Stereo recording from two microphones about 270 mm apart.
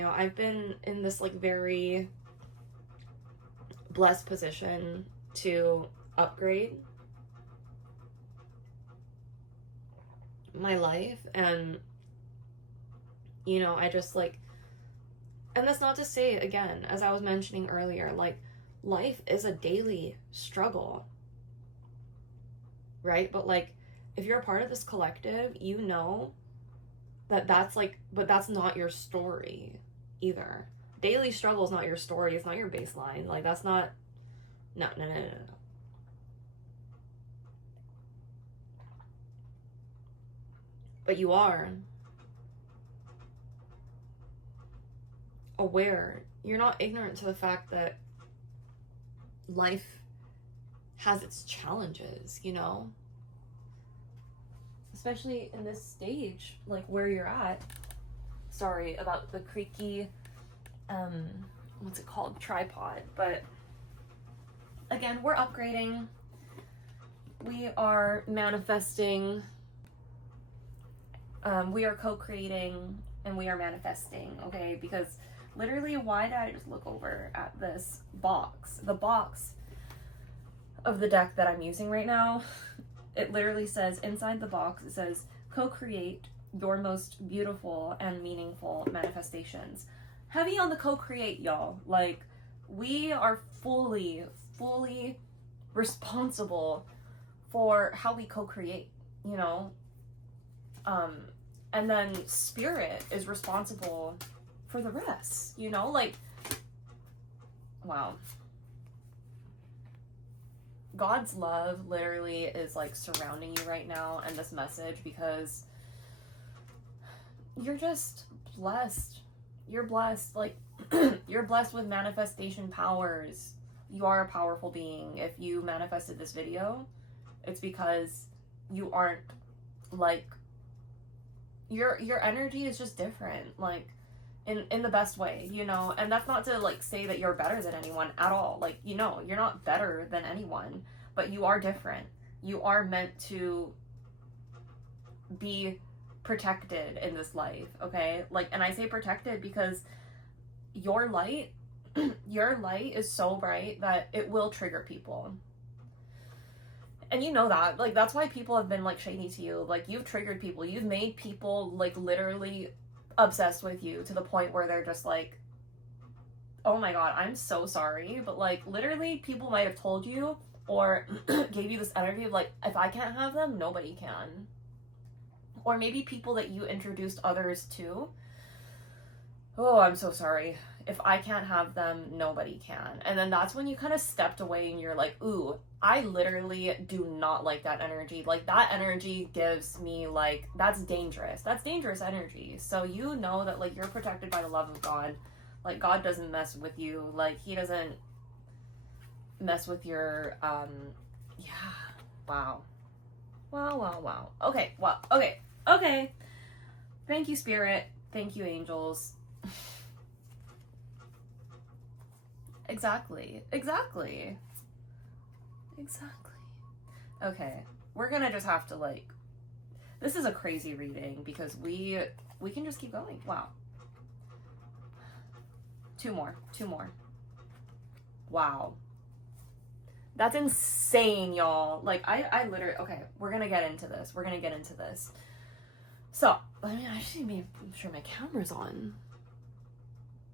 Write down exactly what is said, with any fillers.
You know, I've been in this like very blessed position to upgrade my life, and you know, I just like, and that's not to say, again, as I was mentioning earlier, like life is a daily struggle, right? But like, if you're a part of this collective, you know that that's like, but that's not your story either. Daily struggle is not your story. It's not your baseline. Like, that's not, no, no, no, no, no. But you are aware. You're not ignorant to the fact that life has its challenges, you know? Especially in this stage, like where you're at. Sorry about the creaky, um, what's it called? Tripod. But again, we're upgrading. We are manifesting. Um, we are co-creating and we are manifesting, okay? Because literally, why did I just look over at this box? The box of the deck that I'm using right now, it literally says, inside the box, it says, co-create your most beautiful and meaningful manifestations. Heavy on the co-create, y'all. Like, we are fully, fully responsible for how we co-create, you know? Um, and then spirit is responsible for the rest, you know? Like, wow. God's love literally is like surrounding you right now, and this message, because you're just blessed. You're blessed. Like, you're blessed with manifestation powers. You are a powerful being. If you manifested this video, it's because you aren't like, your your energy is just different, like in in the best way, you know? And that's not to like say that you're better than anyone at all. Like, you know, you're not better than anyone, but you are different. You are meant to be protected in this life, okay? Like, and I say protected because your light your light is so bright that it will trigger people. And you know that, like, that's why people have been like shady to you. Like, you've triggered people. You've made people like literally obsessed with you to the point where they're just like, oh my God, I'm so sorry. But like, literally people might have told you or gave you this energy of like, if I can't have them, nobody can. Or maybe people that you introduced others to. Oh, I'm so sorry. If I can't have them, nobody can. And then that's when you kind of stepped away and you're like, ooh, I literally do not like that energy. Like, that energy gives me like, that's dangerous. That's dangerous energy. So you know that like you're protected by the love of God. Like, God doesn't mess with you. Like, he doesn't mess with your, um, yeah. Wow. Wow, wow, wow. Okay, well, okay, okay. Thank you, Spirit. Thank you, angels. Exactly. Exactly. Exactly. Okay. We're gonna just have to like, this is a crazy reading because we, we can just keep going. Wow. Two more. Two more. Wow. That's insane, y'all. Like, I, I literally, okay, we're gonna get into this. We're gonna get into this. So, I mean, I should make sure my camera's on.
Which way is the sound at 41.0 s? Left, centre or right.
Right.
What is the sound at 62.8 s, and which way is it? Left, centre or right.
A woman's voice, centre.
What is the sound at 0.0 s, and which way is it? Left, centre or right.
A woman's voice, right.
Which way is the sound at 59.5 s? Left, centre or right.
Centre.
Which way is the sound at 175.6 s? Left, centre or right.
Centre.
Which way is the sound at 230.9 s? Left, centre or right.
Centre.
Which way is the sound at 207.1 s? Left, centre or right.
Centre.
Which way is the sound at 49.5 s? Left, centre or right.
Right.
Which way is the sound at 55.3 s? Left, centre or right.
Right.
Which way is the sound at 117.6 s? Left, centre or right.
Centre.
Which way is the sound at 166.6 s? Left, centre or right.
Centre.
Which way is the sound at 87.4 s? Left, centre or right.
Centre.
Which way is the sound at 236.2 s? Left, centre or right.
Centre.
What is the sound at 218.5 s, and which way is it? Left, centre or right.
A woman's voice, centre.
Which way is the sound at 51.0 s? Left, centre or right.
Right.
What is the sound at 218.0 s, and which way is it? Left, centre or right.
Speech, centre.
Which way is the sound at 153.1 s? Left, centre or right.
Centre.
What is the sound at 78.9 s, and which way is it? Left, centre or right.
A woman's voice, centre.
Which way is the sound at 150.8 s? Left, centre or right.
Centre.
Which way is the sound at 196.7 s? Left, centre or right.
Centre.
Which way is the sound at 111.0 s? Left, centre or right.
Centre.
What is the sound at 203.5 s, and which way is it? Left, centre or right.
Speech, centre.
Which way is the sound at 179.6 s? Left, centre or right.
Centre.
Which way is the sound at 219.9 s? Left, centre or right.
Centre.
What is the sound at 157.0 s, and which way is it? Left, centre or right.
Speech, centre.